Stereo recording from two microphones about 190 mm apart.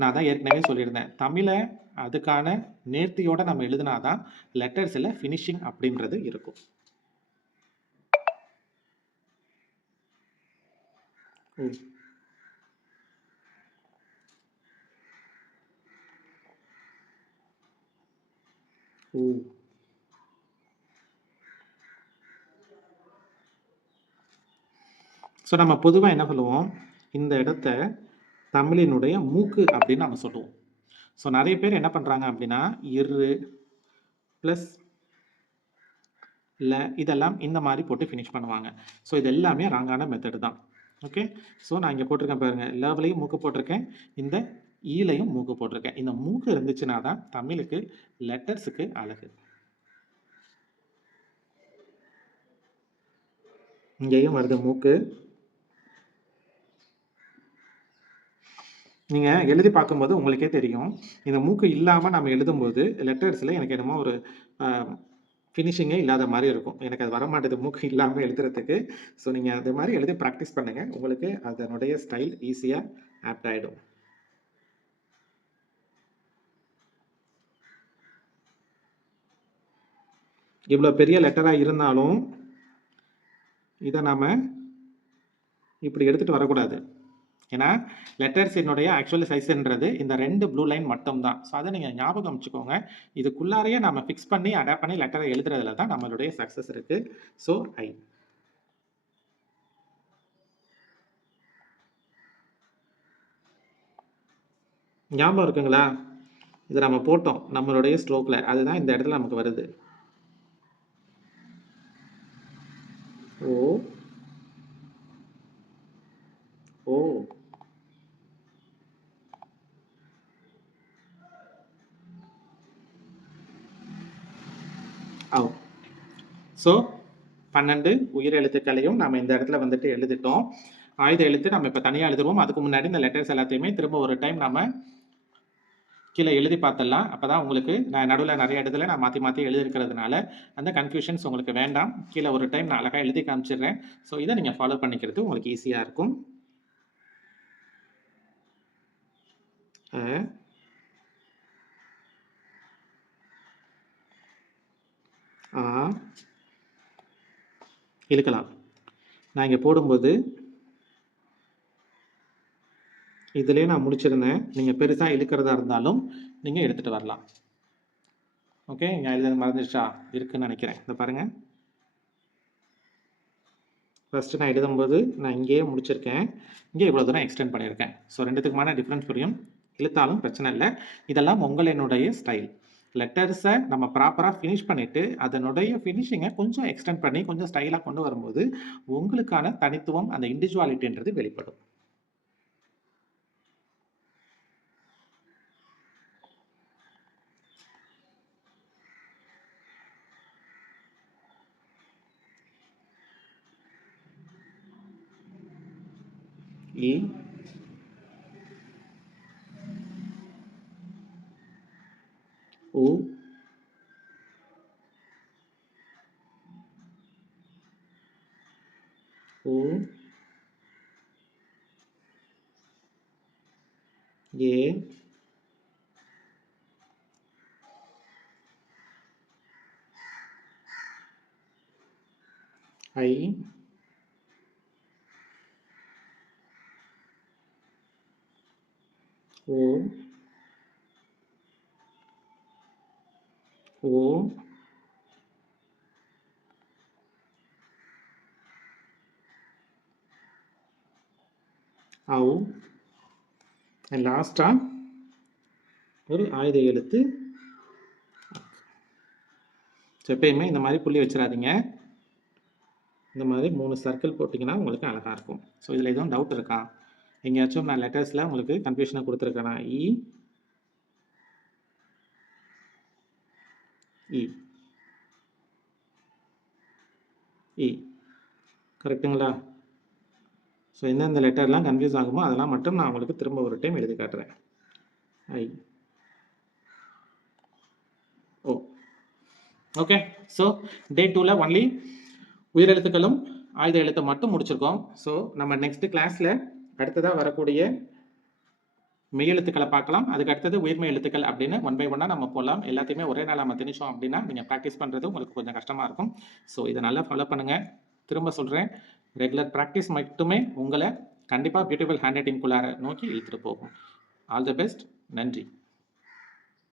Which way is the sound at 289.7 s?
30° right (ahead or behind).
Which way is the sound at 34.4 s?
40° right (ahead or behind).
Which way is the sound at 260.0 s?
40° right (ahead or behind).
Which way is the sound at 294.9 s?
45° right (ahead or behind).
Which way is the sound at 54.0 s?
45° right (ahead or behind).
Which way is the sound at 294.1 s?
30° right (ahead or behind).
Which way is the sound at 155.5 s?
40° right (ahead or behind).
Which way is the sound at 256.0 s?
35° right (ahead or behind).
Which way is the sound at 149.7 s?
40° right (ahead or behind).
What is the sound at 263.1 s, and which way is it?
Speech, 35° right (ahead or behind).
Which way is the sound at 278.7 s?
35° right (ahead or behind).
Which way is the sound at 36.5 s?
35° right (ahead or behind).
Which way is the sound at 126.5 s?
40° right (ahead or behind).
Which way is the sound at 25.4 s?
45° right (ahead or behind).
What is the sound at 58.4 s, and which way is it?
Speech, 45° right (ahead or behind).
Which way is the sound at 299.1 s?
40° right (ahead or behind).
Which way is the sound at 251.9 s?
35° right (ahead or behind).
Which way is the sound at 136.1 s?
35° right (ahead or behind).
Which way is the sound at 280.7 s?
35° right (ahead or behind).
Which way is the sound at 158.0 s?
40° right (ahead or behind).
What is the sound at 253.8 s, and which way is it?
Speech, 50° right (ahead or behind).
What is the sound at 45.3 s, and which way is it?
Speech, 40° right (ahead or behind).